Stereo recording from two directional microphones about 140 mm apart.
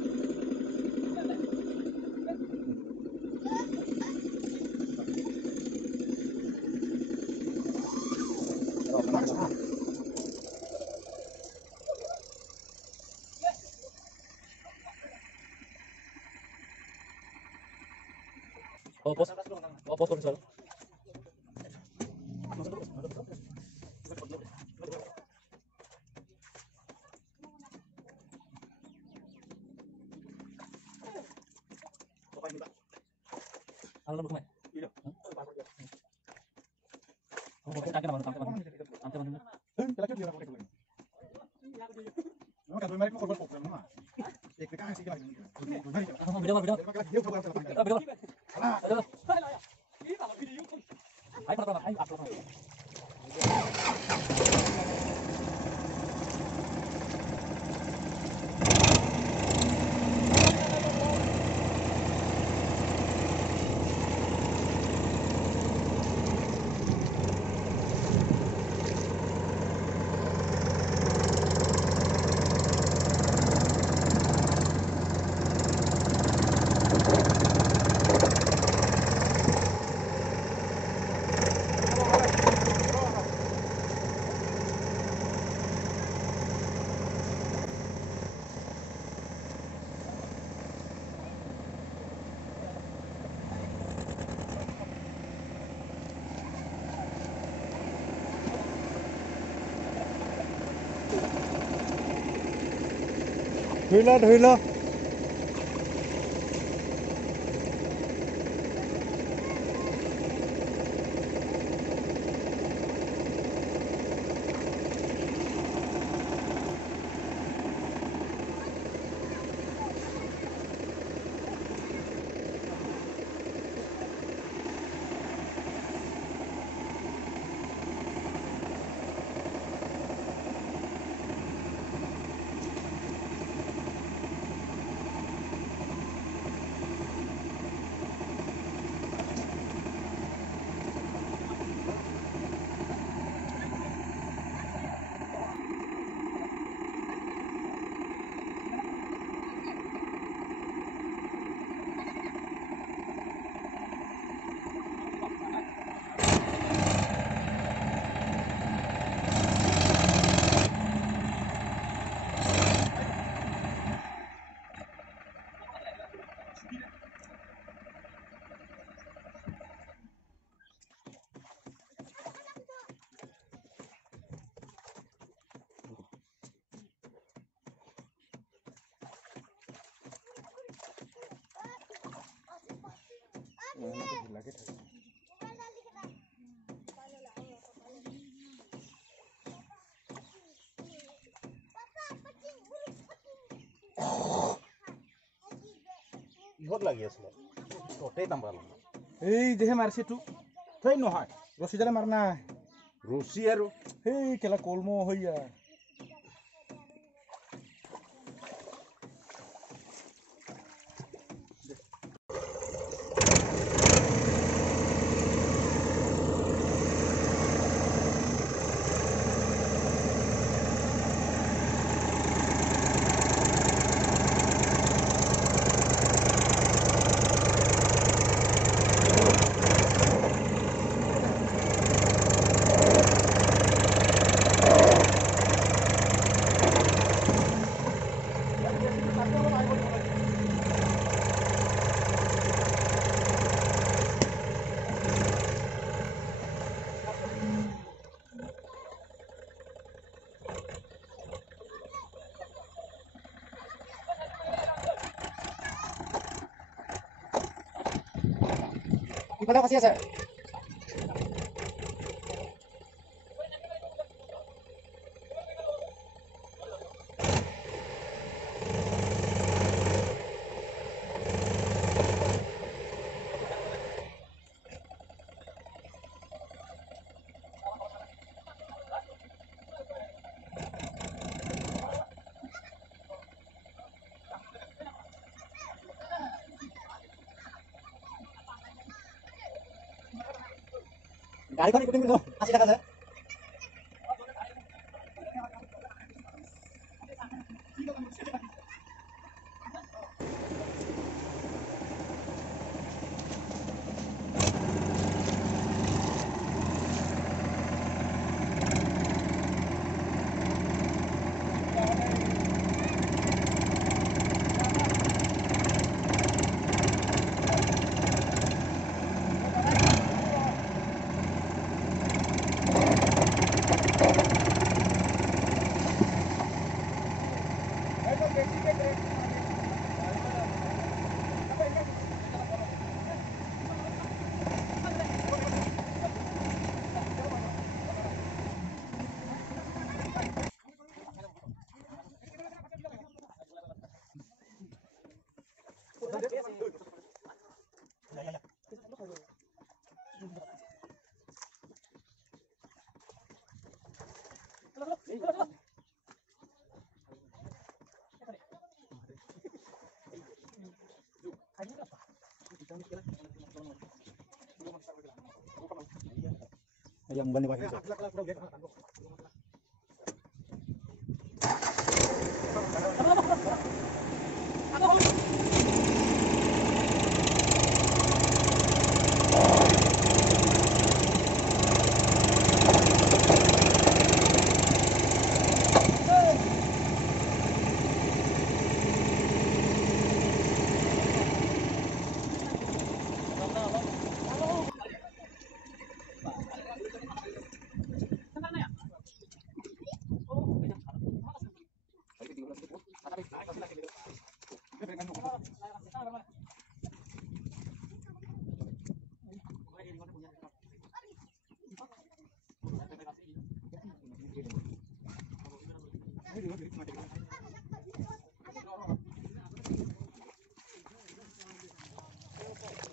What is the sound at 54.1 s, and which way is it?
Bird, 10° left (ahead or behind).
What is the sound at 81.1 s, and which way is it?
Vehicle, centre (ahead or behind).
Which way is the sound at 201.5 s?
20° left (ahead or behind).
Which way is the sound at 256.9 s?
20° right (ahead or behind).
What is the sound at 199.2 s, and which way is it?
Speech, 20° left (ahead or behind).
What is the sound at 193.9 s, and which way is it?
Dog, 30° left (ahead or behind).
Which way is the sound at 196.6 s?
10° left (ahead or behind).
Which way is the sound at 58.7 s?
Centre (ahead or behind).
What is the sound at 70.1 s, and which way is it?
Vehicle, 10° right (ahead or behind).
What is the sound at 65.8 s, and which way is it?
Vehicle, centre (ahead or behind).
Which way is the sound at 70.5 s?
5° right (ahead or behind).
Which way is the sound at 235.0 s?
Centre (ahead or behind).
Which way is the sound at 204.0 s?
20° left (ahead or behind).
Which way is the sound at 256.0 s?
20° right (ahead or behind).